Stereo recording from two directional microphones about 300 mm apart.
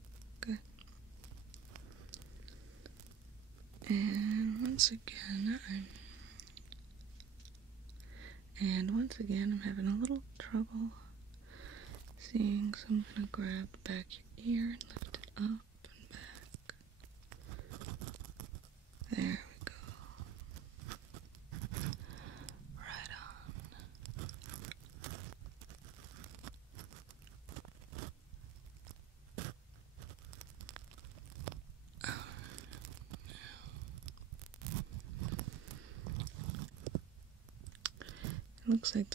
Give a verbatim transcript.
Good. And once again, I'm and once again I'm having a little trouble seeing, so I'm gonna grab the back of your ear and lift it up and back. There we go. Right on. It looks like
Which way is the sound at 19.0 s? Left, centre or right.
Right.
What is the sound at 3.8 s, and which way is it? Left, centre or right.
Whispering, right.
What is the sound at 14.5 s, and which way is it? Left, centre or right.
Whispering, right.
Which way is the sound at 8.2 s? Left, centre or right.
Right.